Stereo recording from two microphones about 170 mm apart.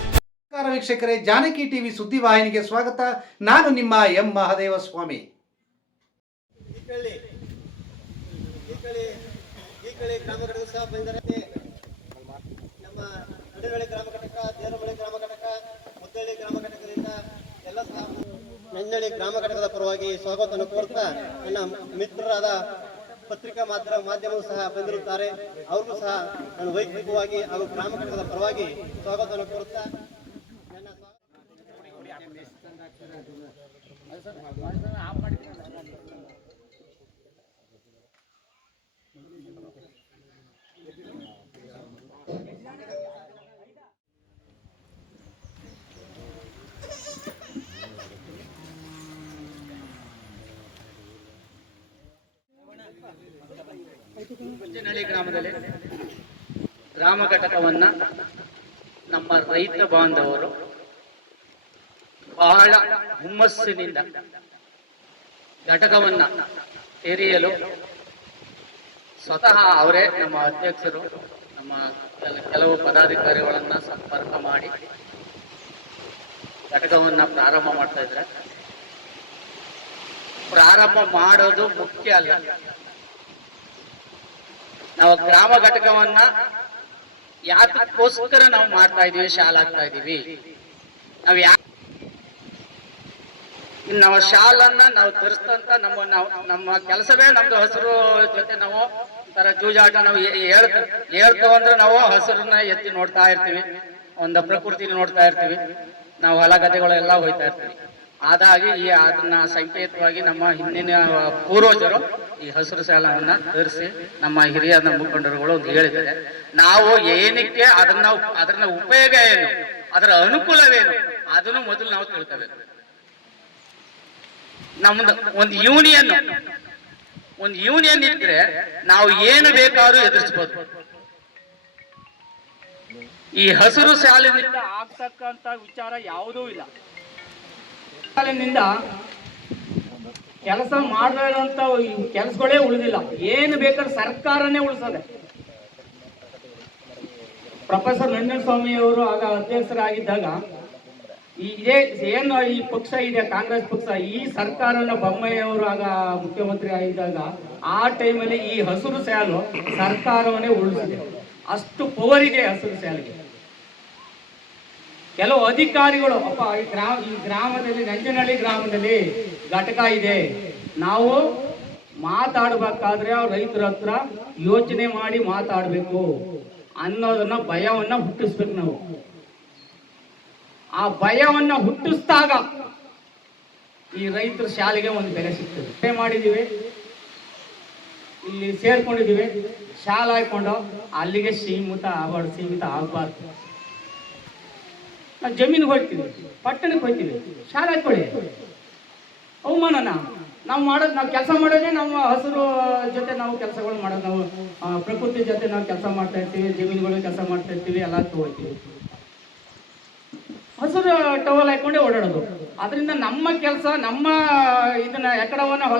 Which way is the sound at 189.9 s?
5° right (ahead or behind).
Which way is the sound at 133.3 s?
75° right (ahead or behind).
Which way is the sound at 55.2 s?
65° right (ahead or behind).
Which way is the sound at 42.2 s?
70° right (ahead or behind).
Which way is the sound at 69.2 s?
70° right (ahead or behind).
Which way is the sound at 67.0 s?
75° right (ahead or behind).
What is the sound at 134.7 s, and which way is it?
A man's voice, 5° right (ahead or behind).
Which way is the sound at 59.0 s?
75° right (ahead or behind).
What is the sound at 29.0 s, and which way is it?
A man's voice, 30° left (ahead or behind).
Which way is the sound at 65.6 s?
80° right.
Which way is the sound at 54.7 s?
80° right.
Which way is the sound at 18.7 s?
45° left (ahead or behind).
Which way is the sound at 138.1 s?
Centre (ahead or behind).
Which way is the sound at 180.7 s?
Centre (ahead or behind).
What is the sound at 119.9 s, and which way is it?
A man's voice, 80° right.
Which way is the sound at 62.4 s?
65° right (ahead or behind).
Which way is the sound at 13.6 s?
40° left (ahead or behind).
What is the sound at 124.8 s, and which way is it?
A man's voice, 70° right (ahead or behind).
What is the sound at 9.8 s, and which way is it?
Speech, 85° left.